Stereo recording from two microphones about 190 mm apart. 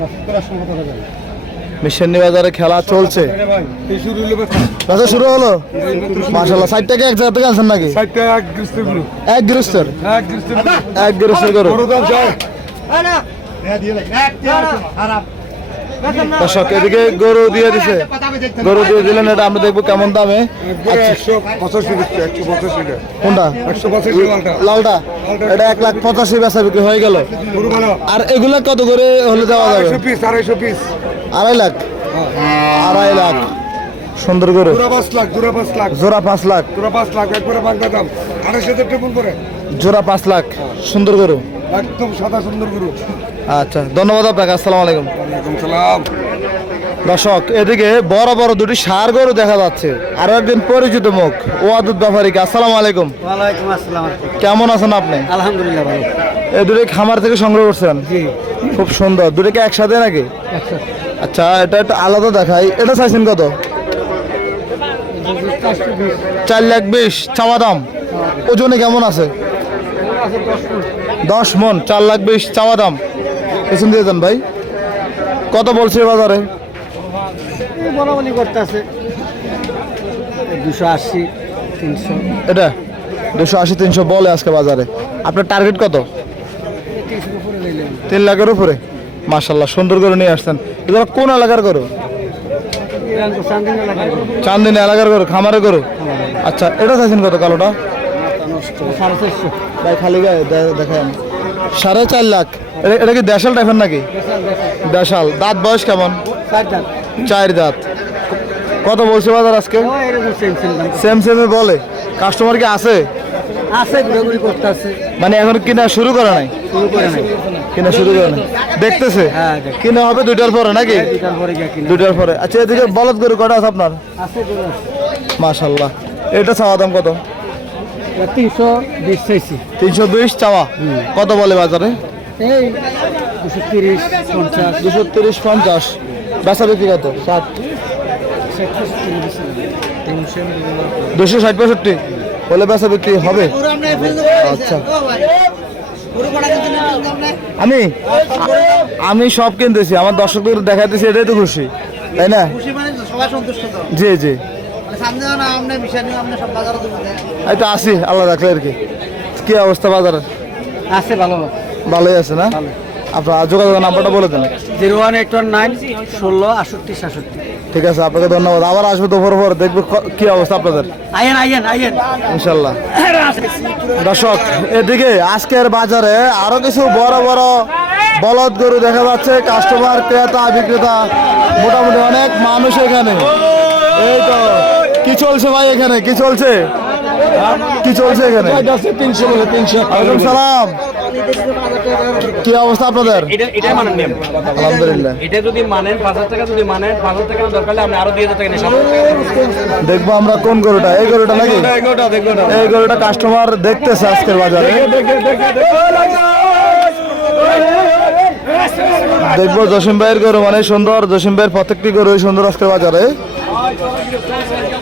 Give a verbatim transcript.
মিশনী বাজারে খেলা চলছে, শুরু হলো মাশাআল্লাহ। ষাট টাকা এক জায়গা থেকে আনছেন নাকি? এক গৃহস্থের এক গৃহস্থের করো দর্শক। এদিকে গরু দিয়ে দিছে, গরু দিয়ে দিলেন, এটা আমরা দেখবো কেমন দামে। কোনটা? লালটা, এটা এক লাখ পঁচাশি বেচা বিক্রি হয়ে গেল। আর এগুলা কত করে হলে দেওয়া যাবে? আড়াইশো পিস, আড়াই লাখ, আড়াই লাখ। সুন্দর করে জোড়া পাঁচ লাখ, জোড়া পাঁচ লাখ, জোড়া পাঁচ লাখ, জোড়া পাঁচ লাখ একবারে বাংলা দাম আড়াইশো টেবিল করে জোড়া পাঁচ লাখ। সুন্দর গরু, একদম সাদা সুন্দর গরু। আচ্ছা, ধন্যবাদ আপনাকে, আসসালামু আলাইকুম। ওয়ালাইকুম সালাম। দর্শক, এদিকে বড় বড় দুটি ষাঁড় গরু দেখা যাচ্ছে। আরো একদিন পরিচিত মুখ, ওয়াদুদ ব্যাপারীকে। আসসালামু আলাইকুম। ওয়ালাইকুম আসসালাম। কেমন আছেন আপনি? আলহামদুলিল্লাহ ভালো। এই দুটি খামার থেকে সংগ্রহ করছেন? জি। খুব সুন্দর। দুটিকে একসাথে নাকি? একসাথে। আচ্ছা, এটা একটু আলাদা দেখাই। এটা চাইছেন কত? চার লাখ বিশ চাওয়া দাম। ওজনে কেমন আছে? দশ মন, চার লাখ বিশ চাওয়া দাম। পেছন দিয়ে যান ভাই। কত বলছে বাজারে? বলাবলি করতে আছে দুশো আশি তিনশো। এটা দুশো আশি তিনশো বলে আজকে বাজারে। আপনার টার্গেট কত? তিন লাখের উপরে। মাশাআল্লাহ, সুন্দর করে নিয়ে আসছেন। এগুলো কোন এলাকার গরু? চান্দিনী এলাকার গরু, খামারে গরু। আচ্ছা, এটা চাইছেন কত কালোটা? সাড়ে চারশো ভাই, খালি গায়ে দেখায় সাড়ে চার লাখ। এটা কি দেশাল টাইপের নাকি? দেশাল। দাঁত বয়স কেমন? চার দাঁত। কত বলছে বাজার আজকে? সেম সেমে বলে। কাস্টমার কি আছে? মানে এখন কিনা শুরু করে নাই? কিনা শুরু করে নাই, দেখতেছে। কিনা হবে দুইটার পরে নাকি? দুইটার পরে। আচ্ছা, এদিকে বলদ গরু কটা আছে আপনার? মাশাআল্লাহ। এটা চাওয়া দাম কত? তিনশো বিশ চাইছি। তিনশো বিশ চাওয়া। কত বলে বাজারে? এই দুশো তিরিশ পঞ্চাশ। দুশো তিরিশ পঞ্চাশ। বেচা বিক্রি কত? ষাট। দুশো ষাট পঁয়ষট্টি বলে বেচা বিক্রি হবে। আচ্ছা, আমি আমি সব কিনতেছি, আমার দর্শকদের দেখাইতেছি, এটাই তো খুশি, তাই না? জি জি, এই তো আসি আল্লাহ রাখলে আর কি। কি অবস্থা বাজার? আছে ভালো, ভালোই আছে না? আপনার যোগাযোগের নাম্বারটা বলে দেন। Zero one eight one nine ষোলো আটষট্টি সাতষট্টি। ঠিক আছে, আপনাকে ধন্যবাদ। আবার আসবো দুপুর পর, দেখবো কি অবস্থা আপনাদের। আইয়েন আইয়েন আইয়েন ইনশাল্লাহ। দর্শক, এদিকে আজকের বাজারে আরো কিছু বড় বড় বলদ গরু দেখা যাচ্ছে। কাস্টমার, ক্রেতা, বিক্রেতা, মোটামুটি অনেক মানুষ এখানে। এই তো কি চলছে ভাই এখানে? কি চলছে? কি চলছে এখানে? তিনশো তিনশো। ওয়ালাইকুম সালাম। কি অবস্থা আপনাদের? আলহামদুলিল্লাহ। এটা যদি মানেন পাঁচ হাজার টাকা, যদি মানেন পাঁচ হাজার টাকা দরকার হলে আমি আরো দুই হাজার টাকা নিয়ে দেখবো আমরা কোন গরুটা। এই গরুটা নাকি? এই গরুটা কাস্টমার দেখতেছে আজকের বাজারে। দেখবো জসিম ভাইয়ের গরু, মানে সুন্দর। জসিম ভাইয়ের প্রত্যেকটি গরু সুন্দর আজকের বাজারে।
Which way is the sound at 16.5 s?
Centre (ahead or behind).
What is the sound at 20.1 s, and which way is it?
Speech, 30° right (ahead or behind).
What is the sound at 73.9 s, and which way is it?
A man's voice, 15° left (ahead or behind).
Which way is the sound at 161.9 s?
15° right (ahead or behind).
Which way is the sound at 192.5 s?
25° right (ahead or behind).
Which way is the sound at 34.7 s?
25° right (ahead or behind).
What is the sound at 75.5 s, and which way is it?
A man's voice, 5° right (ahead or behind).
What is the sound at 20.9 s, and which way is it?
Speech, 55° right (ahead or behind).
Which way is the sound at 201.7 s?
55° left (ahead or behind).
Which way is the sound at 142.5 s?
15° right (ahead or behind).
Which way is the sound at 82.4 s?
5° left (ahead or behind).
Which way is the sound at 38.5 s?
55° right (ahead or behind).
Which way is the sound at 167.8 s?
15° right (ahead or behind).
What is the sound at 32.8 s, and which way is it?
Speech, 15° right (ahead or behind).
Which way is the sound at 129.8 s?
20° left (ahead or behind).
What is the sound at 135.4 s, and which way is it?
Speech, 35° right (ahead or behind).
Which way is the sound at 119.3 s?
Centre (ahead or behind).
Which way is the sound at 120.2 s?
5° left (ahead or behind).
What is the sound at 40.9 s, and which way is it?
A man's voice, 25° right (ahead or behind).